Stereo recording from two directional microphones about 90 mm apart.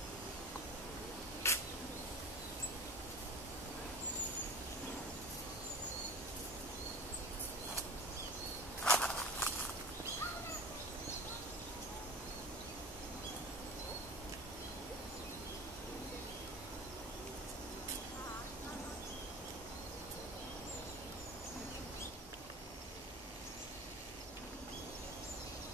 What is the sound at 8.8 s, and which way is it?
Walk, 10° left (ahead or behind).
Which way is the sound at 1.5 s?
30° left (ahead or behind).